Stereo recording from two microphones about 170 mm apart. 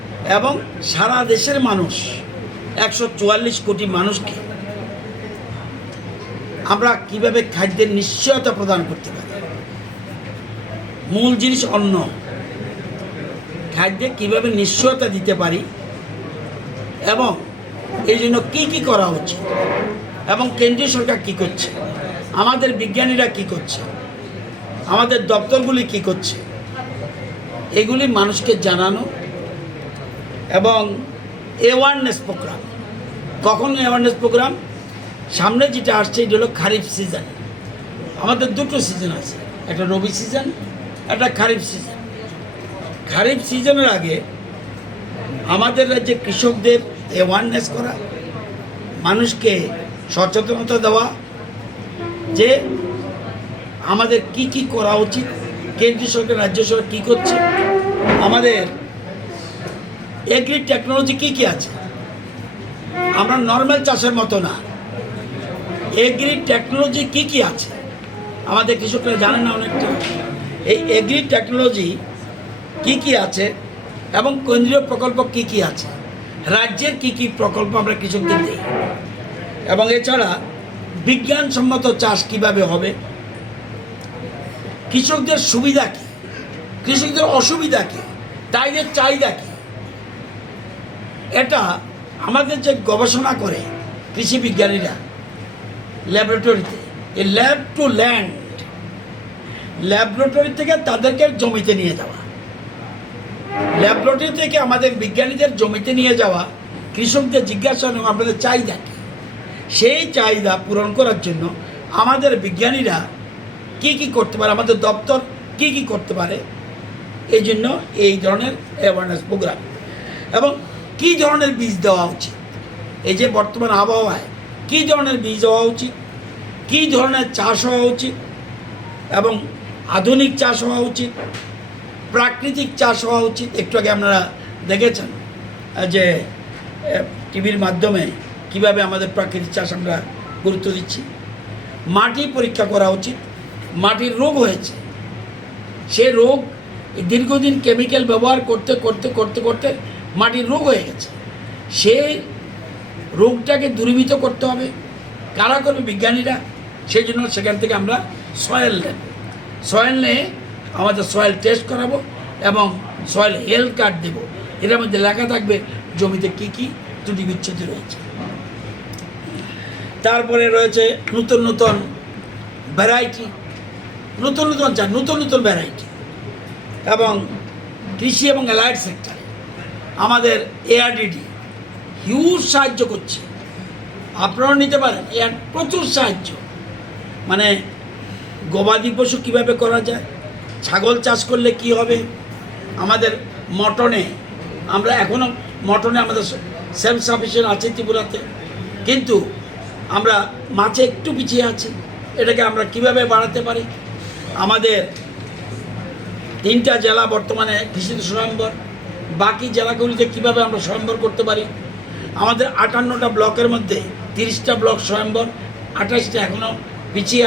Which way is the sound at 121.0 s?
25° right (ahead or behind).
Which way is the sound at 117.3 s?
30° right (ahead or behind).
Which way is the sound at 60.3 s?
35° right (ahead or behind).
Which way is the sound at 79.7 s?
30° right (ahead or behind).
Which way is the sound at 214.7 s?
30° right (ahead or behind).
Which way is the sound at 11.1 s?
35° right (ahead or behind).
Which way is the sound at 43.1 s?
35° right (ahead or behind).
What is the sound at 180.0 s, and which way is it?
A man's voice, 30° right (ahead or behind).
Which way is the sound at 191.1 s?
Centre (ahead or behind).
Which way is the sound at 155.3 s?
30° right (ahead or behind).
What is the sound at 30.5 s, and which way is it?
A man's voice, 30° right (ahead or behind).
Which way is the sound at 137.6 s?
30° right (ahead or behind).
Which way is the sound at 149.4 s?
5° right (ahead or behind).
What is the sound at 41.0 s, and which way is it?
A man's voice, 25° right (ahead or behind).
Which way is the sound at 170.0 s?
30° right (ahead or behind).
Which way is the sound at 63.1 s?
30° right (ahead or behind).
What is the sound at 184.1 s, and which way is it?
A man's voice, 30° right (ahead or behind).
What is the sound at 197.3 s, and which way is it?
A man's voice, 30° right (ahead or behind).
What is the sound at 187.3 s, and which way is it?
A man's voice, 30° right (ahead or behind).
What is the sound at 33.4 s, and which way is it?
A man's voice, 30° right (ahead or behind).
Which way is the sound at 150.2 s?
30° right (ahead or behind).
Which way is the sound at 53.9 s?
30° right (ahead or behind).